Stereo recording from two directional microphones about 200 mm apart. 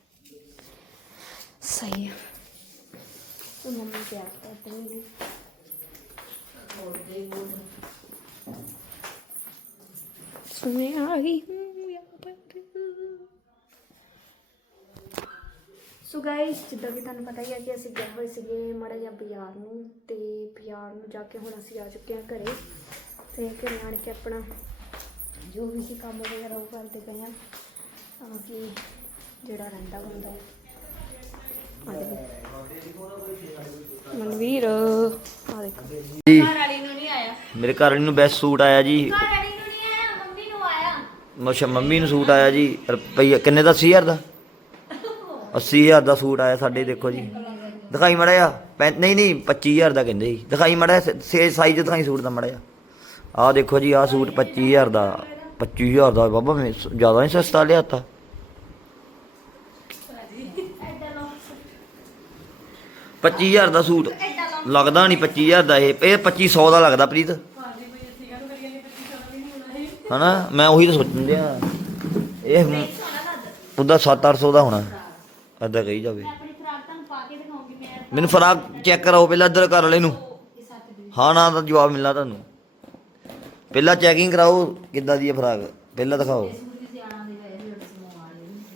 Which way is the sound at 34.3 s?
5° left (ahead or behind).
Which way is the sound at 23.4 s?
15° left (ahead or behind).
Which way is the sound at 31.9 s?
Centre (ahead or behind).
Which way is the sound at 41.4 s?
Centre (ahead or behind).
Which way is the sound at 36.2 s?
5° left (ahead or behind).